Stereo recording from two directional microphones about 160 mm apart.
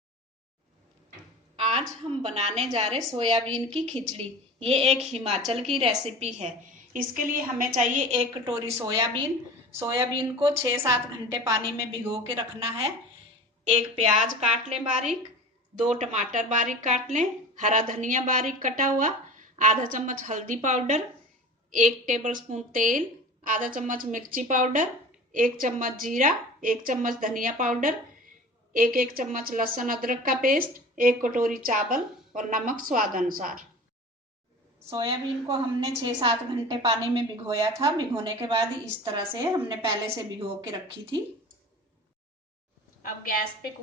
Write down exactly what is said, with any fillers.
आज हम बनाने जा रहे सोयाबीन की खिचड़ी। ये एक हिमाचल की रेसिपी है। इसके लिए हमें चाहिए एक कटोरी सोयाबीन। सोयाबीन को छः सात घंटे पानी में भिगो के रखना है। एक प्याज काट लें बारीक, दो टमाटर बारीक काट लें, हरा धनिया बारीक कटा हुआ, आधा चम्मच हल्दी पाउडर, एक टेबलस्पून तेल, आधा चम्मच मिर्ची पाउडर, एक चम्मच जीरा, एक चम्मच धनिया पाउडर, एक एक चम्मच लहसुन अदरक का पेस्ट, एक कटोरी चावल और नमक स्वाद अनुसार। सोयाबीन को हमने छः सात घंटे पानी में भिगोया था। भिगोने के बाद इस तरह से हमने पहले से भिगो के रखी थी। अब गैस पे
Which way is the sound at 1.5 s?
40° right (ahead or behind).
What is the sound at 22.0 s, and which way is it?
A woman's voice, 50° right (ahead or behind).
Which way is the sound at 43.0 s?
60° left (ahead or behind).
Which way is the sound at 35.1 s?
20° right (ahead or behind).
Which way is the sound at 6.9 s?
60° right (ahead or behind).